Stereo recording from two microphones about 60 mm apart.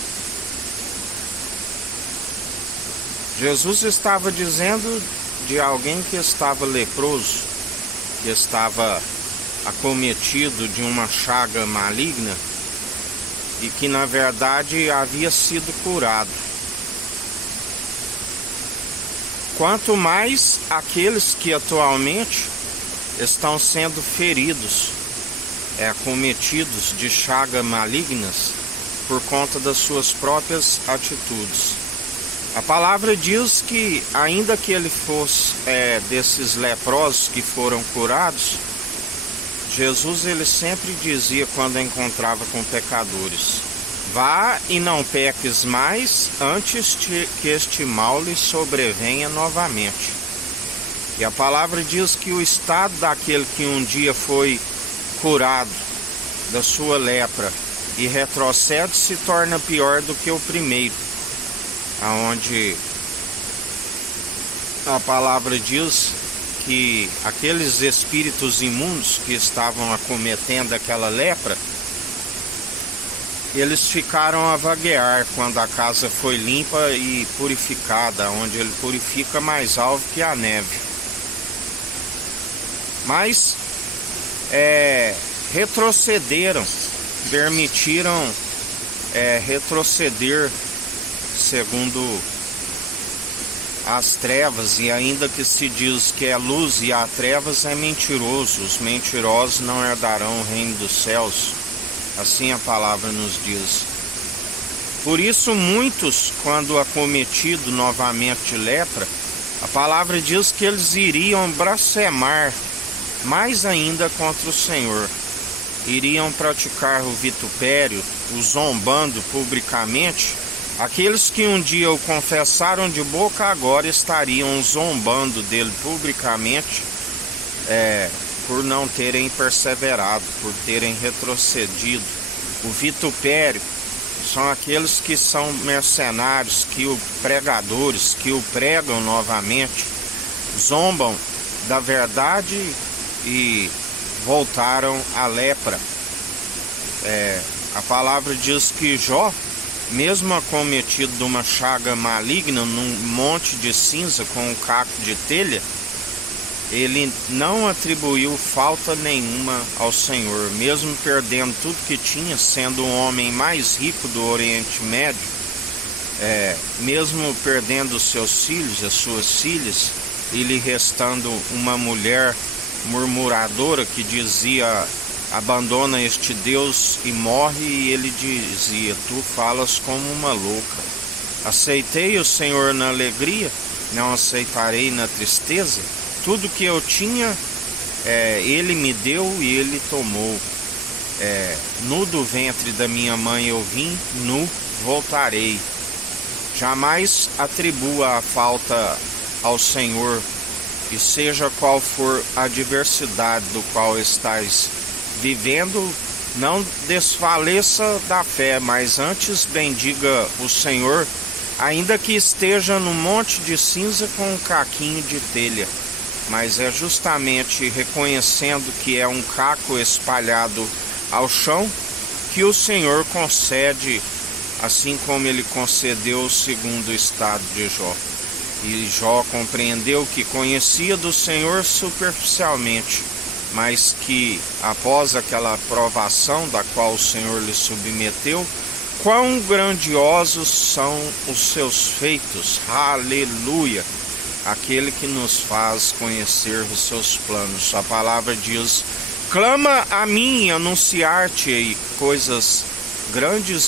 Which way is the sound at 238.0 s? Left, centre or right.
Right.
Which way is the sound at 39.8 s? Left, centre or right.
Right.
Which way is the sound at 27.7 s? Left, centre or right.
Right.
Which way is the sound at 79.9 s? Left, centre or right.
Right.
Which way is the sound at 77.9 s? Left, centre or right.
Right.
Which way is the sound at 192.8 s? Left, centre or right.
Right.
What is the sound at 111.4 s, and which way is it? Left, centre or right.
Speech, right.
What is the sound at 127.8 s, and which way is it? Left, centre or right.
Speech, right.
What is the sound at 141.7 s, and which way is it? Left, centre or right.
Speech, right.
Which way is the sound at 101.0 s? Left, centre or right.
Right.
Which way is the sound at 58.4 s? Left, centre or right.
Right.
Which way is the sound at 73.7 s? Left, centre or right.
Right.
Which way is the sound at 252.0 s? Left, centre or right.
Right.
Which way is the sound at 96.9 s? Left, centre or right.
Right.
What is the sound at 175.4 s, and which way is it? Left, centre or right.
Speech, right.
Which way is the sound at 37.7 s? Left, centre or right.
Right.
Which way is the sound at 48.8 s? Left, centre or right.
Right.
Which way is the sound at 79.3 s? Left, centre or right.
Right.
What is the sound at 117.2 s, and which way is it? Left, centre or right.
Speech, right.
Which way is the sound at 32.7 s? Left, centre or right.
Right.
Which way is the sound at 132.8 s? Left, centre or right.
Right.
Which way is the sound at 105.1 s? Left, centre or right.
Right.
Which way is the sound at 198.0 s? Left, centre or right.
Right.